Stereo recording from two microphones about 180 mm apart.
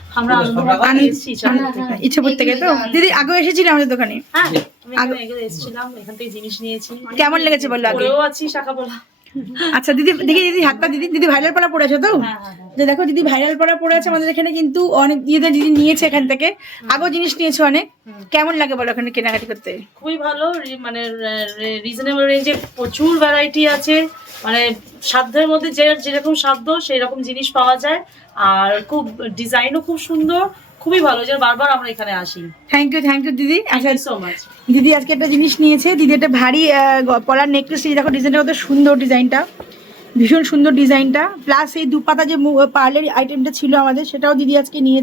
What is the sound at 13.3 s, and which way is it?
Speech, 30° right (ahead or behind).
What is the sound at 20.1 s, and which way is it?
A woman's voice, centre (ahead or behind).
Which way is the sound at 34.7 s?
25° right (ahead or behind).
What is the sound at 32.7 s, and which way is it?
Speech, 15° right (ahead or behind).